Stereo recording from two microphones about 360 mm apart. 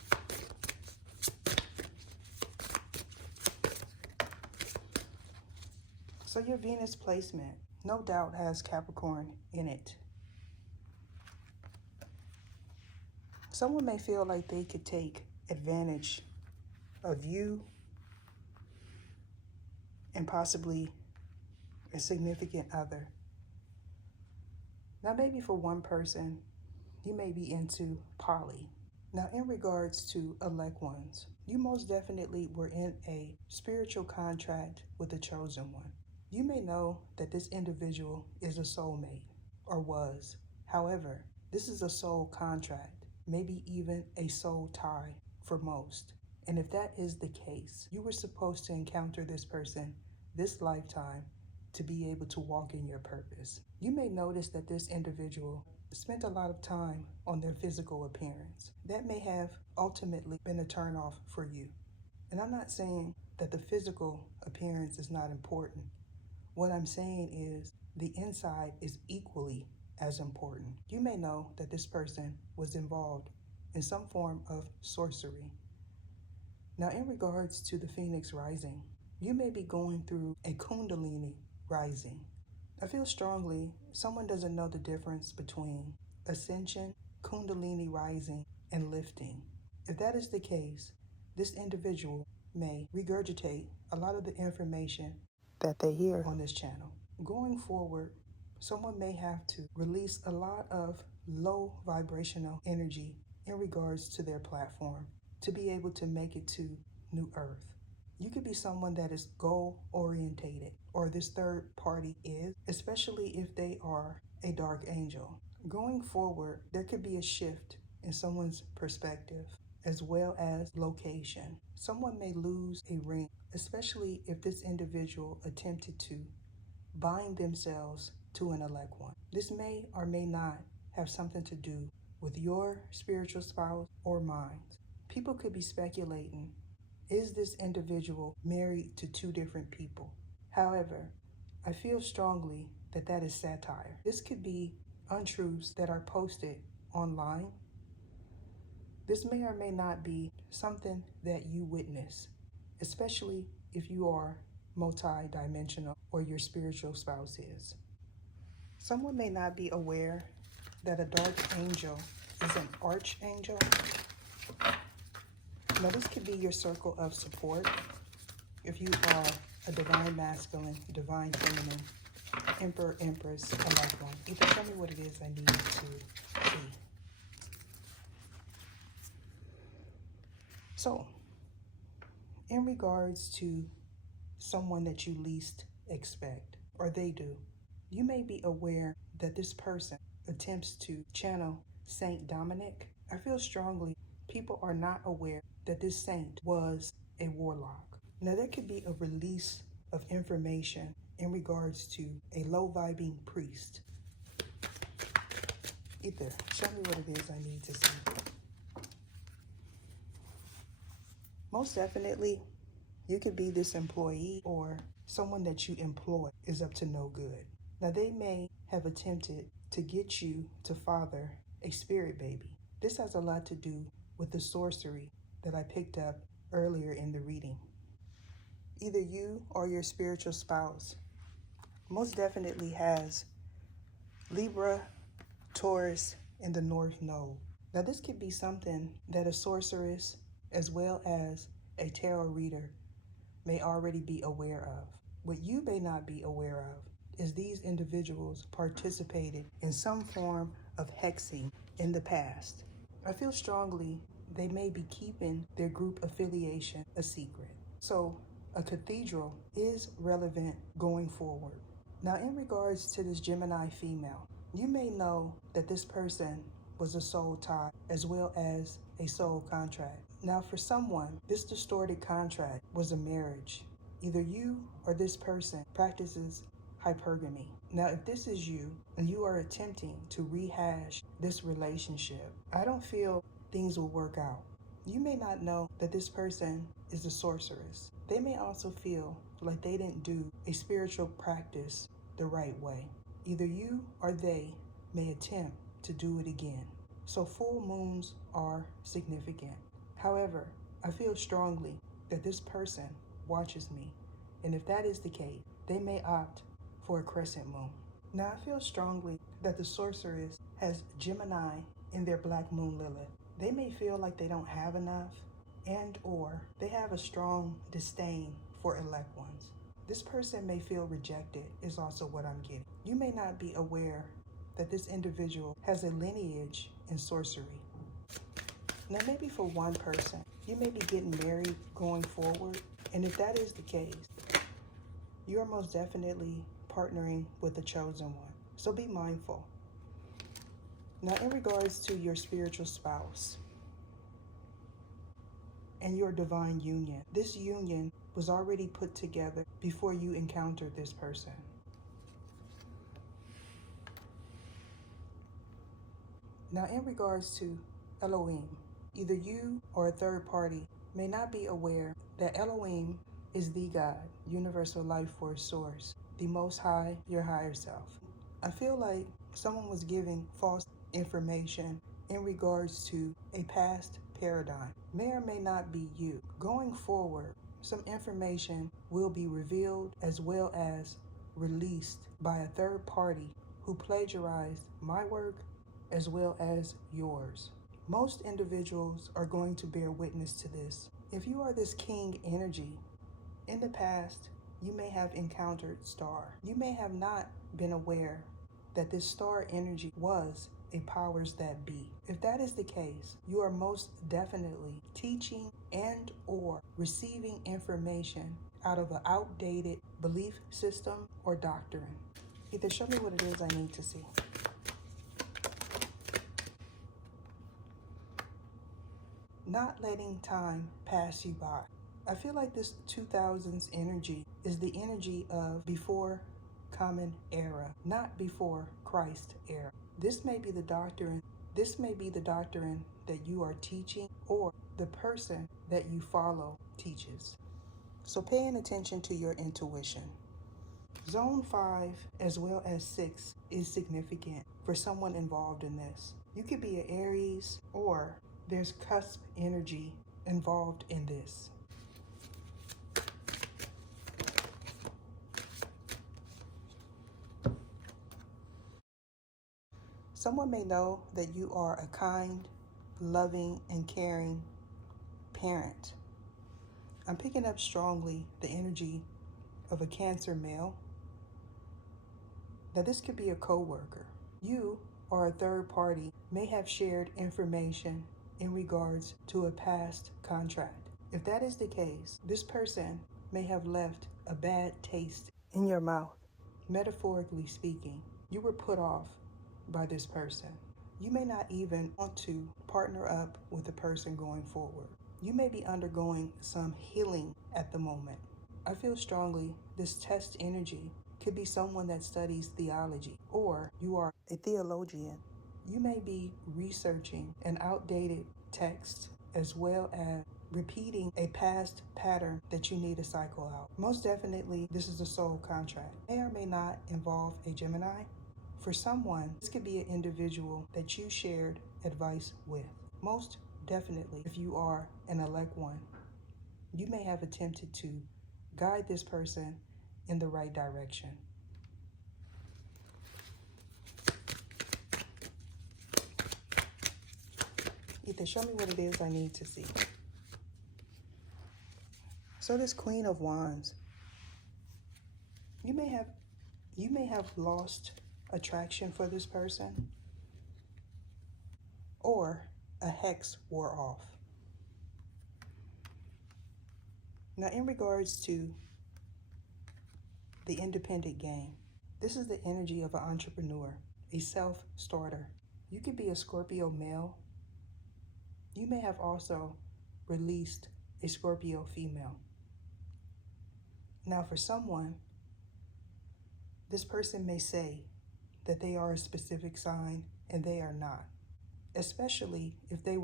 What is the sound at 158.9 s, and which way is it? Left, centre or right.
Speech, centre.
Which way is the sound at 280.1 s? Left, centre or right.
Centre.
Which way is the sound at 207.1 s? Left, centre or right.
Right.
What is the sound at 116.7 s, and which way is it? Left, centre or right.
A woman's voice, centre.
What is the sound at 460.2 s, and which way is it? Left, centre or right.
A woman's voice, centre.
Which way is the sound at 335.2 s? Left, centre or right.
Centre.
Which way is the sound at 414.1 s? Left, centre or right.
Right.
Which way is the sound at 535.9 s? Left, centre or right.
Right.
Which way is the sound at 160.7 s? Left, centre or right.
Centre.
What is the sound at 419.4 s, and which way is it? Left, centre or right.
Speech, centre.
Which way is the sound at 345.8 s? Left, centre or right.
Centre.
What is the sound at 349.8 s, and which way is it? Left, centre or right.
A woman's voice, centre.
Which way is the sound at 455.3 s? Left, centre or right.
Right.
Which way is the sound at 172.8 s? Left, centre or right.
Right.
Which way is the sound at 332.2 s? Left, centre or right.
Right.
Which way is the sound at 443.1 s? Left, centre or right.
Centre.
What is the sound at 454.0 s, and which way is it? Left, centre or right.
Typewriter, right.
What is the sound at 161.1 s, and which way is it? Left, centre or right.
Speech, right.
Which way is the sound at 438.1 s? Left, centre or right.
Centre.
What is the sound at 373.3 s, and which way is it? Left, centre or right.
A woman's voice, centre.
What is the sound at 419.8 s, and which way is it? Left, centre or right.
A woman's voice, centre.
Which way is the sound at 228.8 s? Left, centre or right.
Centre.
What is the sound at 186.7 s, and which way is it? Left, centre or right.
Speech, centre.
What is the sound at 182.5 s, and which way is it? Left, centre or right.
Speech, centre.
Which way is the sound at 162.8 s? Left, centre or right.
Right.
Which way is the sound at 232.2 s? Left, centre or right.
Centre.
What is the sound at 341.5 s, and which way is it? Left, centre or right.
Speech, centre.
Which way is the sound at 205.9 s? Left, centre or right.
Centre.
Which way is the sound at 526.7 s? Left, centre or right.
Centre.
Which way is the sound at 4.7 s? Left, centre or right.
Right.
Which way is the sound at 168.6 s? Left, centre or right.
Right.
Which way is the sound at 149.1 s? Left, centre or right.
Centre.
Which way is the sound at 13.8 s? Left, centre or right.
Centre.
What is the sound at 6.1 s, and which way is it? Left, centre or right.
Speech, centre.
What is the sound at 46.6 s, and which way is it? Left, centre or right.
A woman's voice, centre.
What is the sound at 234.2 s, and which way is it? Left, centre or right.
Speech, centre.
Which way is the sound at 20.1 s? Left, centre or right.
Centre.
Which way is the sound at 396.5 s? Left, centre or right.
Centre.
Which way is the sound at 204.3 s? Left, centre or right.
Right.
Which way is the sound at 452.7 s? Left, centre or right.
Right.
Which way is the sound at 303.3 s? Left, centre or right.
Centre.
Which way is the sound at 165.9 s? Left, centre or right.
Right.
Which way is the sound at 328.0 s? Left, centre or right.
Right.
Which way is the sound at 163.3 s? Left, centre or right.
Centre.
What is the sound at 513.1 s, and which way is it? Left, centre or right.
A woman's voice, centre.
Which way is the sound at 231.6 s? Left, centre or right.
Centre.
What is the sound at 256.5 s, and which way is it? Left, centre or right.
Speech, centre.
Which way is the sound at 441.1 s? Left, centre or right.
Centre.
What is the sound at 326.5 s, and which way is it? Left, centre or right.
Speech, centre.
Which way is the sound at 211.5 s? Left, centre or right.
Centre.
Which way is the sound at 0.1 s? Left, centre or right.
Right.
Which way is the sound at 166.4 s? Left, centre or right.
Centre.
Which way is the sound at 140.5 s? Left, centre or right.
Centre.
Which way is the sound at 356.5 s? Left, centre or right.
Centre.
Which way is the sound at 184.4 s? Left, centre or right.
Centre.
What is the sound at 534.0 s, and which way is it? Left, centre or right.
Shuffling cards, right.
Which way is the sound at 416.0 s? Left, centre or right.
Right.